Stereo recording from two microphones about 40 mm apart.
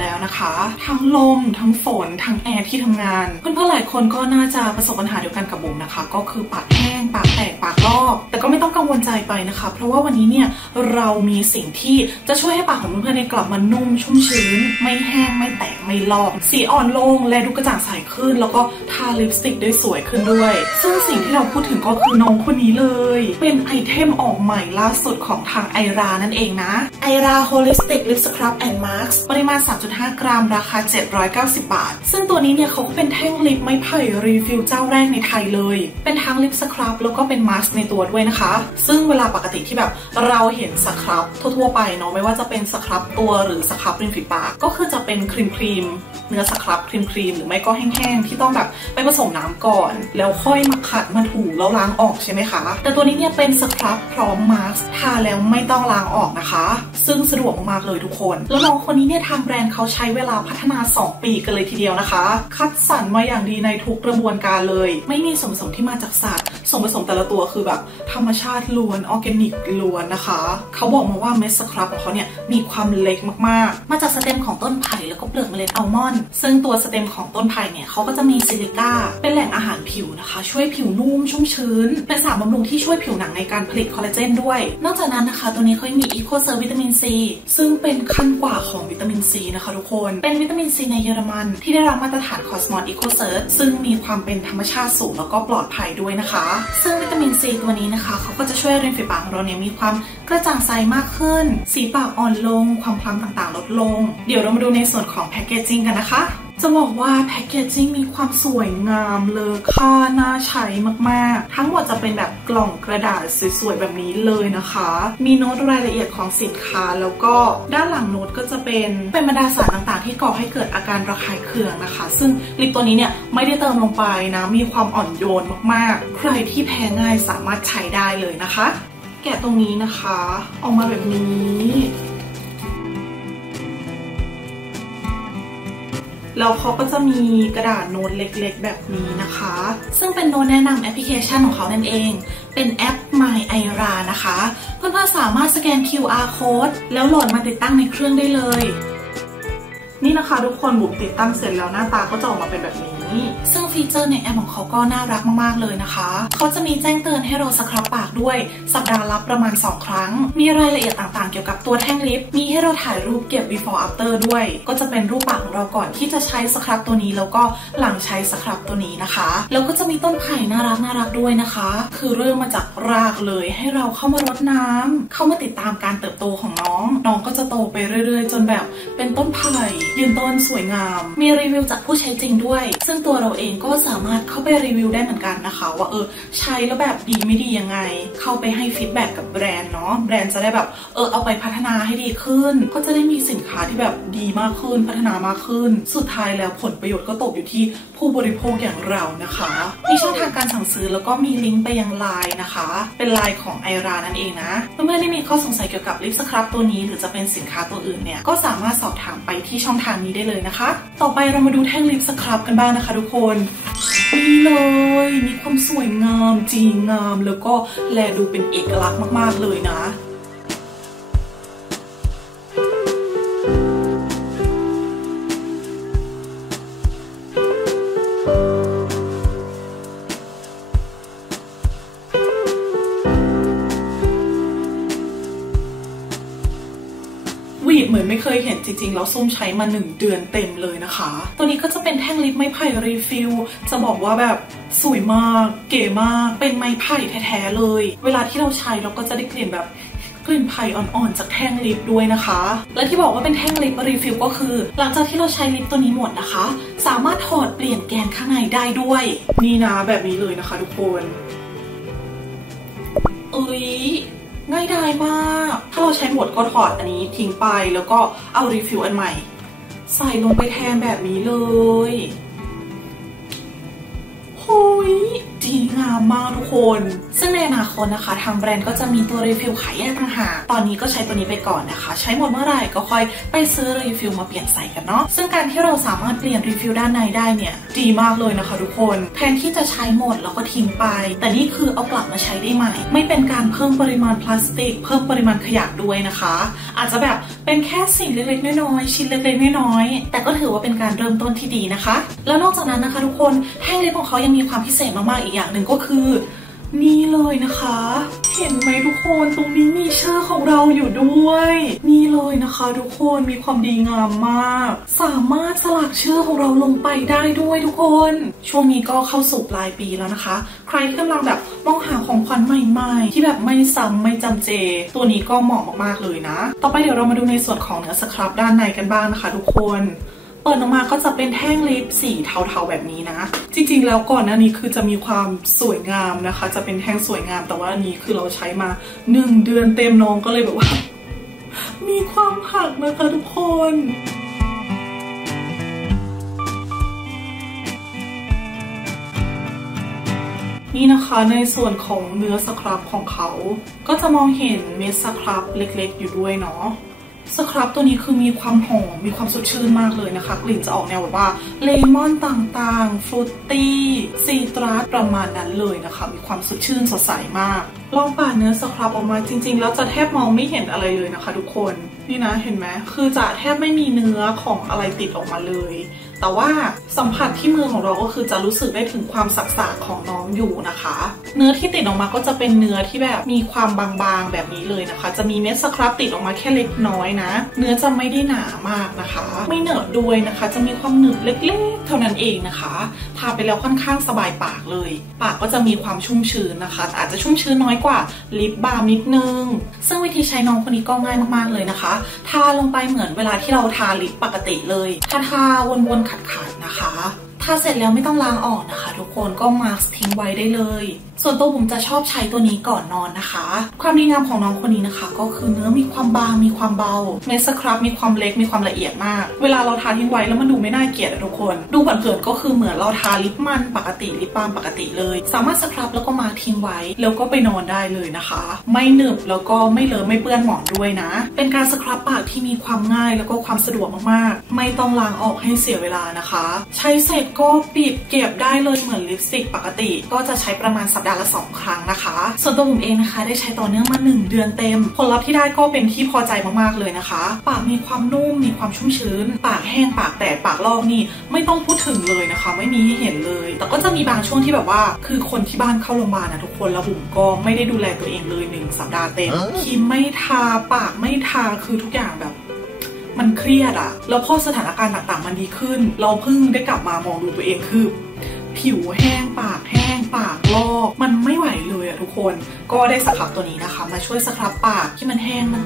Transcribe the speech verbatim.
แล้วนะคะทั้งลมทั้งฝนทั้งแอร์ที่ทำงานเพื่อนๆหลายคนก็น่าจะประสบปัญหาเดียวกันกับบุ๋มนะคะก็คือปากแห้งปากแตกปากลอกแต่ก็ไม่ต้องกังวลใจไปนะคะเพราะว่าวันนี้เนี่ยเรามีสิ่งที่จะช่วยให้ปากของเพื่อนๆได้กลับมานุ่มชุ่มชื้นไม่แห้งไม่แตกไม่ลอกสีอ่อนลงและดูกระจ่างใสขึ้นแล้วก็ทาลิปสติกได้สวยขึ้นด้วยซึ่งสิ่งที่เราพูดถึงก็คือน้องคนนี้เลยเป็นไอเทมออกใหม่ล่าสุดของทางไอรานั่นเองนะไอราโฮลิสติกลิปสครับแอนด์มาร์คปริมาณ สามจุดห้ากรัมราคาเจ็ดร้อยเก้าสิบบาทซึ่งตัวนี้เนี่ยเขาก็เป็นแท่งลิปไม้ไผ่รีฟิลเจ้าแรกในไทยเลยเป็นทั้งลิปสครับแล้วก็เป็นมาสก์ในตัวด้วยนะคะซึ่งเวลาปกติที่แบบเราเห็นสครับทั่วๆไปเนาะไม่ว่าจะเป็นสครับตัวหรือสครับริมฝีปากก็คือจะเป็นครีมครีมเนื้อสครับครีมครีมหรือไม่ก็แห้งๆที่ต้องแบบไปผสมน้ำก่อนแล้วค่อยมาขัดมาถูแล้วล้างออกใช่ไหมคะแต่ตัวนี้เนี่ยเป็นสครับพร้อมมาสก์ทาแล้วไม่ต้องล้างออกนะคะซึ่งสะดวกมากเลยทุกคนแล้วน้องคนนี้เนี่ยทางแบรนด์เขาใช้เวลาพัฒนาสองปีกันเลยทีเดียวนะคะคัดสรรมาอย่างดีในทุกกระบวนการเลยไม่มีส่วนผสมที่มาจากสัตว์ส่วนผสมแต่ละตัวคือแบบธรรมชาติล้วนออร์แกนิกล้วนนะคะเขาบอกมาว่าเม็ดสครับของเขาเนี่ยมีความเล็กมากๆมาจากสเต็มของต้นไผ่แล้วก็เปลือกเมล็ดอัลมอนด์ซึ่งตัวสเต็มของต้นไผ่เนี่ยเขาก็จะมีซิลิก้าเป็นแหล่งอาหารผิวนะคะช่วยผิวนุ่มชุ่มชื้นเป็นสารบำรุงที่ช่วยผิวหนังในการผลิตคอลลาเจนด้วยนอกจากนั้นนะคะตัวนี้เขามีอีโคเซอร์วิตามินซีซึ่งเป็นขั้นกว่าของวิตามินซีนะคะทุกคนเป็นวิตามินซีในเยอรมันที่ได้รับมาตรฐานคอสมอสอีโคเซิร์ชซึ่งมีความเป็นธรรมชาติสูงแล้วก็ปลอดภัยด้วยนะคะซึ่งวิตามินซีตัวนี้นะคะเขาก็จะช่วยริมฝีปากของเราเนี่ยมีความกระจ่างใสมากขึ้นสีปากอ่อนลงความคล้ำต่างๆลดลงเดี๋ยวเรามาดูในส่วนของแพคเกจจิ้งกันนะคะจะบอกว่าแพคเกจจิ้งมีความสวยงามเลอค่าน่าใช้มากๆทั้งหมดจะเป็นแบบกล่องกระดาษสวยๆแบบนี้เลยนะคะมีโน้ตรายละเอียดของสินค้าแล้วก็ด้านหลังโน้ตก็จะเป็นเป็นบรรดาสารต่างๆที่ก่อให้เกิดอาการระคายเคืองนะคะซึ่งลิปตัวนี้เนี่ยไม่ได้เติมลงไปนะมีความอ่อนโยนมากๆใครที่แพ้ง่ายสามารถใช้ได้เลยนะคะแกะตรงนี้นะคะออกมาแบบนี้แล้วเขาก็จะมีกระดาษโน้ตเล็กๆแบบนี้นะคะซึ่งเป็นโน้ตแนะนำแอปพลิเคชันของเขานั่นเองเป็นแอป My Aira นะคะเพื่อนๆสามารถสแกน คิว อาร์ Code แล้วโหลดมาติดตั้งในเครื่องได้เลยนี่นะคะทุกคนบุ๋มติดตั้งเสร็จแล้วหน้าตาก็จะออกมาเป็นแบบนี้ซึ่งฟีเจอร์ในแอปของเขาก็น่ารักมากๆเลยนะคะเขาจะมีแจ้งเตือนให้เราสครับปากด้วยสัปดาห์ละประมาณสองครั้งมีรายละเอียดต่างๆเกี่ยวกับตัวแท่งลิปมีให้เราถ่ายรูปเก็บ before after ด้วยก็จะเป็นรูปปากของเราก่อนที่จะใช้สครับตัวนี้แล้วก็หลังใช้สครับตัวนี้นะคะแล้วก็จะมีต้นไผ่น่ารักน่ารักด้วยนะคะคือเริ่มมาจากรากเลยให้เราเข้ามารดน้ำเข้ามาติดตามการเติบโตของน้องน้องก็จะโตไปเรื่อยๆจนแบบเป็นต้นไผ่ยืนต้นสวยงามมีรีวิวจากผู้ใช้จริงด้วยซึ่งตัวเราเองก็สามารถเข้าไปรีวิวได้เหมือนกันนะคะว่าเออใช้แล้วแบบดีไม่ดียังไงเข้าไปให้ฟีดแบ็กกับแบรนด์เนาะแบรนด์จะได้แบบเออเอาไปพัฒนาให้ดีขึ้นก็จะได้มีสินค้าที่แบบดีมากขึ้นพัฒนามากขึ้นสุดท้ายแล้วผลประโยชน์ก็ตกอยู่ที่ผู้บริโภคอย่างเรานะคะมีช่องทางการสั่งซื้อแล้วก็มีลิงก์ไปยังไลน์นะคะเป็นไลน์ของไอรานั่นเองนะเมื่อได้มีข้อสงสัยเกี่ยวกับลิปสครับตัวนี้หรือจะเป็นสินค้าตัวอื่นเนี่ยก็สามารถสอบถามไปที่ช่องทางนี้ได้เลยนะคะต่อไปเรามาดูแท่งลิปสครับกันบ้างนะคะทุกคนนี่เลยมีความสวยงามจริงงามแล้วก็แลดูเป็นเอกลักษณ์มากๆเลยนะเหมือนไม่เคยเห็นจริงๆแล้วส้มใช้มาหนึ่งเดือนเต็มเลยนะคะตัวนี้ก็จะเป็นแท่งลิปไม้ไผ่รีฟิลจะบอกว่าแบบสวยมากเก๋มากเป็นไม้ไผ่แท้ๆเลยเวลาที่เราใช้เราก็จะได้กลิ่นแบบ กลิ่นไผ่อ่อนๆจากแท่งลิปด้วยนะคะและที่บอกว่าเป็นแท่งลิปรีฟิลก็คือหลังจากที่เราใช้ลิปตัวนี้หมดนะคะสามารถถอดเปลี่ยนแกนข้างในได้ด้วยนี่นะแบบนี้เลยนะคะทุกคนเอ้ยง่ายดายมากถ้าเราใช้หมดก็ถอดอันนี้ทิ้งไปแล้วก็เอารีฟิลอันใหม่ใส่ลงไปแทนแบบนี้เลยโอ้ยดีงามมากทุกคนซึ่งในอนาคตนะคะทางแบรนด์ก็จะมีตัวรีฟิลขายแยกต่างหากตอนนี้ก็ใช้ตัวนี้ไปก่อนนะคะใช้หมดเมื่อไหร่ก็ค่อยไปซื้อรีฟิลมาเปลี่ยนใส่กันเนาะซึ่งการที่เราสามารถเปลี่ยนรีฟิลด้านในได้เนี่ยดีมากเลยนะคะทุกคนแทนที่จะใช้หมดแล้วก็ทิ้งไปแต่นี่คือเอากลับมาใช้ได้ใหม่ไม่เป็นการเพิ่มปริมาณพลาสติกเพิ่มปริมาณขยะด้วยนะคะอาจจะแบบเป็นแค่สิ่งเล็กๆน้อยๆชิ้นเล็กๆน้อยๆแต่ก็ถือว่าเป็นการเริ่มต้นที่ดีนะคะแล้วนอกจากนั้นนะคะทุกคนแท่งลิปของเขายังมีความพิเศษมากๆอีกอย่างหนึ่งก็คือนี่เลยนะคะเห็นไหมทุกคนตรงนี้มีชื่อของเราอยู่ด้วยนี่เลยนะคะทุกคนมีความดีงามมากสามารถสลักชื่อของเราลงไปได้ด้วยทุกคนช่วงนี้ก็เข้าสู่ปลายปีแล้วนะคะใครที่กำลังแบบมองหาของขวัญใหม่ๆที่แบบไม่ซ้ำไม่จำเจตัวนี้ก็เหมาะมากๆเลยนะต่อไปเดี๋ยวเรามาดูในส่วนของเนื้อสครับด้านในกันบ้างนะคะทุกคนเปิดออกมาก็จะเป็นแท่งลิปสีเทาๆแบบนี้นะจริงๆแล้วก่อนหน้านี้คือจะมีความสวยงามนะคะจะเป็นแท่งสวยงามแต่ว่าอันนี้คือเราใช้มาหนึ่งเดือนเต็มน้องก็เลยแบบว่ามีความหักนะคะทุกคนนี่นะคะในส่วนของเนื้อสครับของเขาก็จะมองเห็นเม็ดสครับเล็กๆอยู่ด้วยเนาะสครับตัวนี้คือมีความหอมมีความสดชื่นมากเลยนะคะกลิ่นจะออกแนวแบบว่าเลมอนต่างๆฟรุตตี้ซีตรัสประมาณนั้นเลยนะคะมีความสดชื่นสดใสมากลองปาดเนื้อสครับออกมาจริงๆแล้วจะแทบมองไม่เห็นอะไรเลยนะคะทุกคนนี่นะเห็นไหมคือจะแทบไม่มีเนื้อของอะไรติดออกมาเลยแต่ว่าสัมผัสที่มือของเราก็คือจะรู้สึกได้ถึงความสักๆของน้องอยู่นะคะเนื้อที่ติดออกมาก็จะเป็นเนื้อที่แบบมีความบางๆแบบนี้เลยนะคะจะมีเม็ดสครับติดออกมาแค่เล็กน้อยนะเนื้อจะไม่ได้หนามากนะคะไม่เหนอะด้วยนะคะจะมีความหนึบเล็กๆเท่านั้นเองนะคะทาไปแล้วค่อนข้างสบายปากเลยปากก็จะมีความชุ่มชื้นนะคะอาจจะชุ่มชื้นน้อยกว่าลิปบาล์มนิดนึงซึ่งวิธีใช้น้องคนนี้ก็ง่ายมากๆเลยนะคะทาลงไปเหมือนเวลาที่เราทาลิปปกติเลยทาทาวนๆขัดๆนะคะทาเสร็จแล้วไม่ต้องล้างออกนะคะทุกคนก็มาร์คทิ้งไว้ได้เลยส่วนตัวผมจะชอบใช้ตัวนี้ก่อนนอนนะคะความดีงามของน้องคนนี้นะคะก็คือเนื้อมีความบางมีความเบาเม็ดสครับมีความเล็กมีความละเอียดมากเวลาเราทาทิ้งไว้แล้วมันดูไม่น่าเกลียดทุกคนดูเผินๆก็คือเหมือนเราทาลิปมันปกติลิปบาล์มปกติเลยสามารถสครับแล้วก็มาทิ้งไว้แล้วก็ไปนอนได้เลยนะคะไม่หนึบแล้วก็ไม่เลอะไม่เปื้อนหมอนด้วยนะเป็นการสครับปากที่มีความง่ายแล้วก็ความสะดวกมากๆไม่ต้องล้างออกให้เสียเวลานะคะใช้เสร็จก็ปิดเก็บได้เลยเหมือนลิปสติกปกติก็จะใช้ประมาณสัปดาห์ละสองครั้งนะคะส่วนตัวผมเองนะคะได้ใช้ต่อเนื่องมาหนึ่งเดือนเต็มผลลัพธ์ที่ได้ก็เป็นที่พอใจมากๆเลยนะคะปากมีความนุ่มมีความชุ่มชื้นปากแห้งปากแตกปากลอกนี่ไม่ต้องพูดถึงเลยนะคะไม่มีให้เห็นเลยแต่ก็จะมีบางช่วงที่แบบว่าคือคนที่บ้านเข้าโรงพยาบาลนะทุกคนแล้วผมก็ไม่ได้ดูแลตัวเองเลยหนึ่งสัปดาห์เต็มครีมไม่ทาปากไม่ทาคือทุกอย่างแบบมันเครียดอะแล้วพอสถานการณ์ต่างๆมันดีขึ้นเราเพิ่งได้กลับมามองดูตัวเองคือผิวแห้งปากแห้งปากลอกมันไม่ไหวเลยอะทุกคนก็ได้สครับตัวนี้นะคะมาช่วยสครับปากที่มันแห้งมัน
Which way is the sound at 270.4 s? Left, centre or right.
Right.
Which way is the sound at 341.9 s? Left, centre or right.
Right.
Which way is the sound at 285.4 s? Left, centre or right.
Right.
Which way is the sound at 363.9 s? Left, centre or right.
Right.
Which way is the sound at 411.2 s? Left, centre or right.
Right.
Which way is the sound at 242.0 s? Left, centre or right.
Right.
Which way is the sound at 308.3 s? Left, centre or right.
Centre.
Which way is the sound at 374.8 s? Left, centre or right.
Right.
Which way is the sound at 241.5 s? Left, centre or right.
Right.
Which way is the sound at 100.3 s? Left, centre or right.
Right.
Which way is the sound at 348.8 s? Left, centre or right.
Centre.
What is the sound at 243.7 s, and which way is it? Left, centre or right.
A woman's voice, right.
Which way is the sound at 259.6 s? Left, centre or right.
Right.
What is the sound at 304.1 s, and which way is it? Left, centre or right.
Speech, right.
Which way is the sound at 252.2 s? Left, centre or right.
Right.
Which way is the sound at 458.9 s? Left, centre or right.
Right.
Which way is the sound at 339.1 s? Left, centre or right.
Left.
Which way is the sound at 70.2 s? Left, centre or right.
Right.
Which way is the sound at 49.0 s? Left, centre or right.
Right.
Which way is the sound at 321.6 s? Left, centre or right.
Right.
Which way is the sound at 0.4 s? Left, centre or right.
Right.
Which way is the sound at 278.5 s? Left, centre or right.
Right.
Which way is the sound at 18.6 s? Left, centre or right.
Right.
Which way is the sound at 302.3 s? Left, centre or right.
Right.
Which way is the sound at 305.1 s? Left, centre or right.
Right.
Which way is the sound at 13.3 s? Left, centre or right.
Right.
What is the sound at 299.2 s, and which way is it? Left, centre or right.
A woman's voice, right.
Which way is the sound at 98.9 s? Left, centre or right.
Right.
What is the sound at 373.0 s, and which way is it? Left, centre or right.
A woman's voice, right.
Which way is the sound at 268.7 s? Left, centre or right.
Right.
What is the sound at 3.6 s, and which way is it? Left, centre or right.
Music, right.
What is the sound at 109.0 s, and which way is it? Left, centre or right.
A man's voice, right.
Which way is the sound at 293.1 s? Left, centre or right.
Right.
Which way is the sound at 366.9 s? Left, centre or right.
Right.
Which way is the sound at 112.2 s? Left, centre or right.
Right.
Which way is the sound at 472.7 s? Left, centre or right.
Right.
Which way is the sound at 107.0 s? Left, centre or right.
Right.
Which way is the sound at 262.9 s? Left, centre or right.
Left.